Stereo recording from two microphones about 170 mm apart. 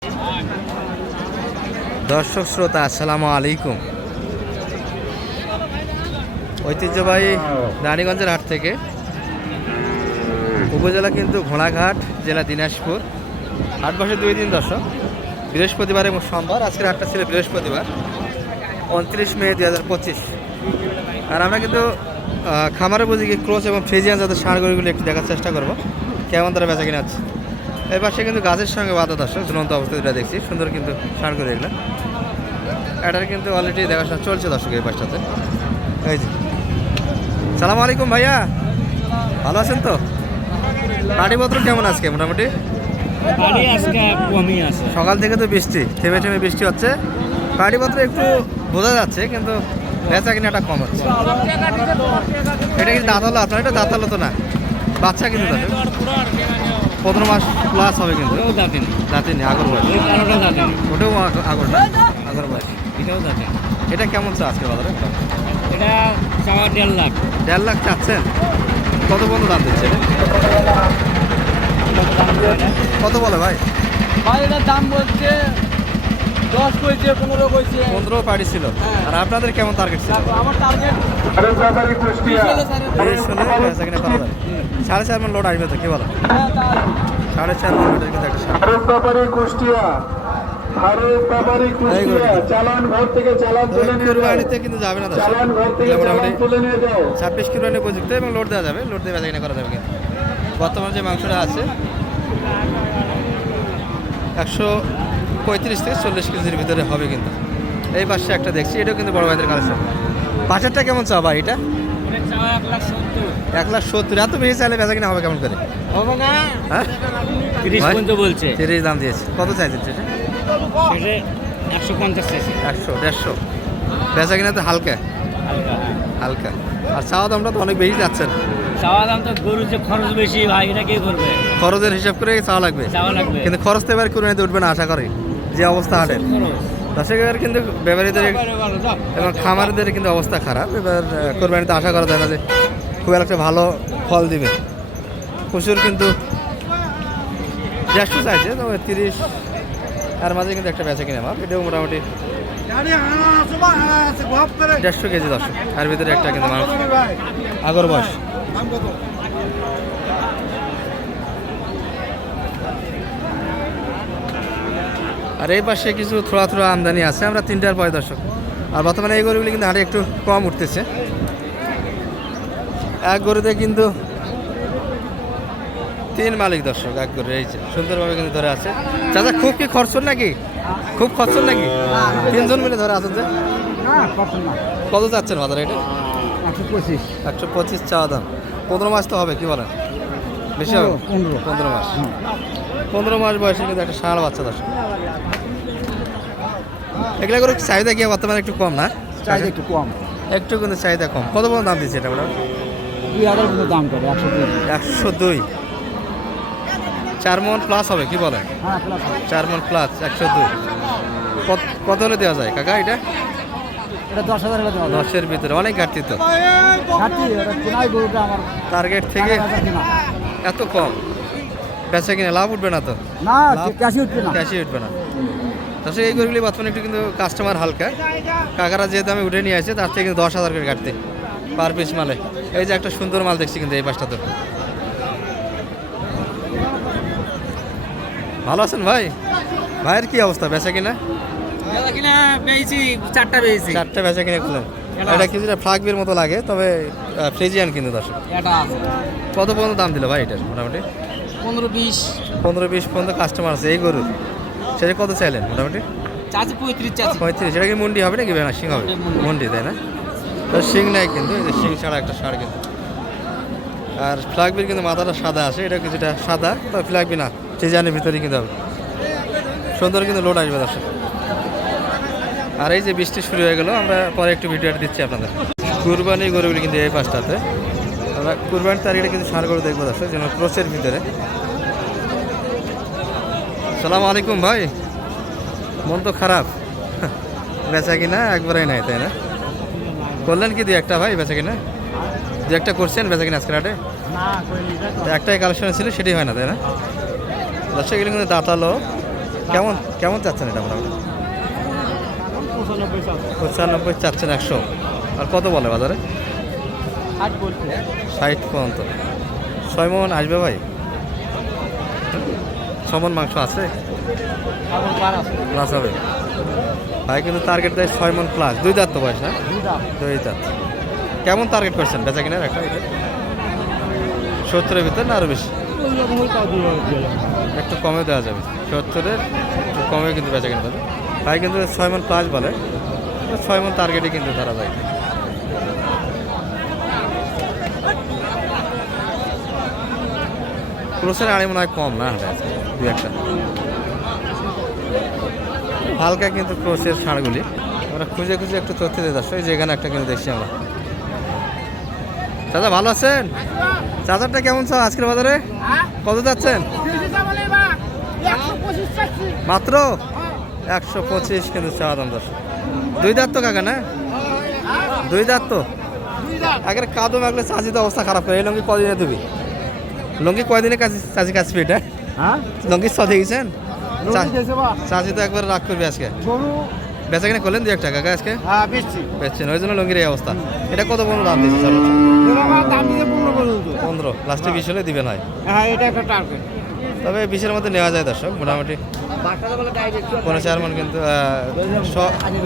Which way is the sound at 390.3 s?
Centre (ahead or behind).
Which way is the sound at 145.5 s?
10° left (ahead or behind).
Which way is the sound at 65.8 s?
70° left (ahead or behind).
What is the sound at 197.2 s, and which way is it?
A man's voice, 5° left (ahead or behind).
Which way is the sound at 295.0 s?
10° left (ahead or behind).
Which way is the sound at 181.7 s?
35° left (ahead or behind).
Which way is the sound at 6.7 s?
15° left (ahead or behind).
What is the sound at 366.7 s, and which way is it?
Speech, 10° left (ahead or behind).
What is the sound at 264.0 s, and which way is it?
Speech, 5° left (ahead or behind).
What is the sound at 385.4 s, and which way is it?
Speech, 40° right (ahead or behind).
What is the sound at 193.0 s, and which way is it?
Speech, 10° left (ahead or behind).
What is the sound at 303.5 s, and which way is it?
Speech, 10° left (ahead or behind).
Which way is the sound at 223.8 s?
15° right (ahead or behind).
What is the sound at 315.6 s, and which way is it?
Speech, 15° left (ahead or behind).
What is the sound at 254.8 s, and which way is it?
Speech, 10° left (ahead or behind).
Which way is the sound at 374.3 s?
15° right (ahead or behind).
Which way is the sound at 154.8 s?
10° left (ahead or behind).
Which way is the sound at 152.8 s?
55° left (ahead or behind).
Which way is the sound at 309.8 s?
10° left (ahead or behind).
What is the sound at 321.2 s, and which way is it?
Speech, 5° left (ahead or behind).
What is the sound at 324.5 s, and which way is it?
Speech, 5° left (ahead or behind).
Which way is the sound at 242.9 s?
55° left (ahead or behind).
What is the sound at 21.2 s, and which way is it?
Speech, 10° left (ahead or behind).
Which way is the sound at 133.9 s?
15° left (ahead or behind).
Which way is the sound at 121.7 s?
55° left (ahead or behind).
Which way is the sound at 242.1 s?
90° left.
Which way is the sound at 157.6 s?
40° left (ahead or behind).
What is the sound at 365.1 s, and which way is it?
Speech, 15° left (ahead or behind).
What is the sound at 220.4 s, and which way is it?
Speech, 10° left (ahead or behind).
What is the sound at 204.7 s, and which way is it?
Speech, 15° left (ahead or behind).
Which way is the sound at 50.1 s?
5° left (ahead or behind).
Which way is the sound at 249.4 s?
10° left (ahead or behind).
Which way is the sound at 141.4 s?
5° left (ahead or behind).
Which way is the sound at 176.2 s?
5° left (ahead or behind).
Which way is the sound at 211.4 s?
10° left (ahead or behind).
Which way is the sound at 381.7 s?
50° right (ahead or behind).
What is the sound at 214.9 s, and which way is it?
Speech, 10° left (ahead or behind).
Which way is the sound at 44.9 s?
10° left (ahead or behind).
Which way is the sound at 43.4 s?
50° left (ahead or behind).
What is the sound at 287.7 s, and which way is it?
Speech, 15° left (ahead or behind).